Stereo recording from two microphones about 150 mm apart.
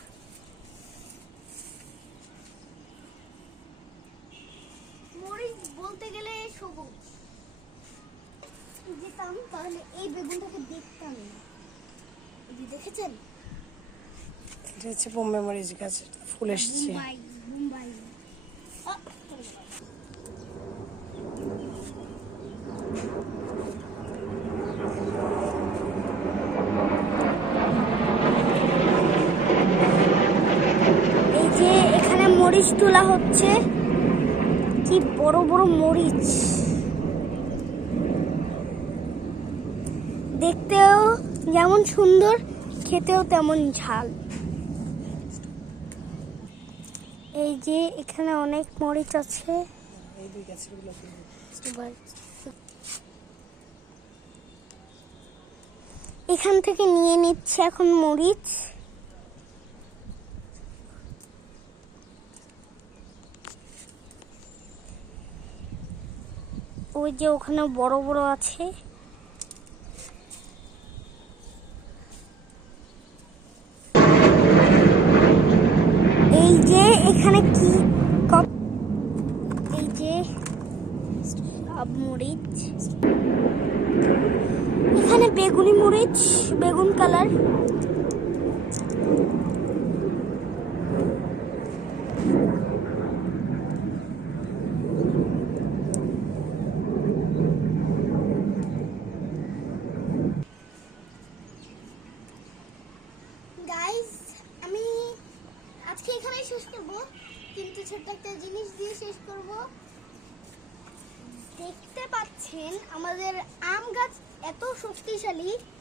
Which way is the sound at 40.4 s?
5° right (ahead or behind).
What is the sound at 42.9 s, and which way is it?
Speech, 15° right (ahead or behind).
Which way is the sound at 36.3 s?
Centre (ahead or behind).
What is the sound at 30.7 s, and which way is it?
Vehicle, 50° left (ahead or behind).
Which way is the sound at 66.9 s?
5° right (ahead or behind).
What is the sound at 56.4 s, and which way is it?
Speech, 5° left (ahead or behind).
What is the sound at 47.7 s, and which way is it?
Speech, 15° right (ahead or behind).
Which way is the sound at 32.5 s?
10° right (ahead or behind).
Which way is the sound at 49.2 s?
20° right (ahead or behind).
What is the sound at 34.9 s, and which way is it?
Speech, 10° right (ahead or behind).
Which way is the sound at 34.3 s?
60° left (ahead or behind).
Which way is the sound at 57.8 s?
5° right (ahead or behind).